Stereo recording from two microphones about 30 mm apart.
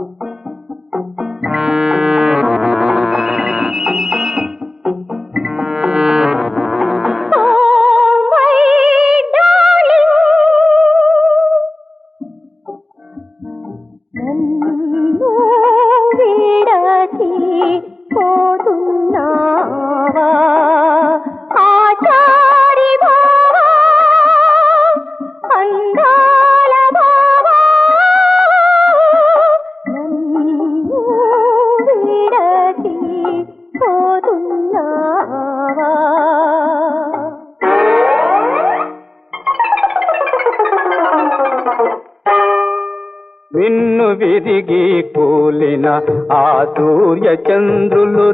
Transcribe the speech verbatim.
విన్ను విరిగి కూలిన ఆ సూర్య చంద్రులు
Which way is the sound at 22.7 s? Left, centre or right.
Centre.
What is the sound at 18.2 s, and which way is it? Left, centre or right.
Music, centre.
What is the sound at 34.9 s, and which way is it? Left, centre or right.
Music, centre.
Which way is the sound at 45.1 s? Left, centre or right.
Centre.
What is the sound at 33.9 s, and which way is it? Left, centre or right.
Music, centre.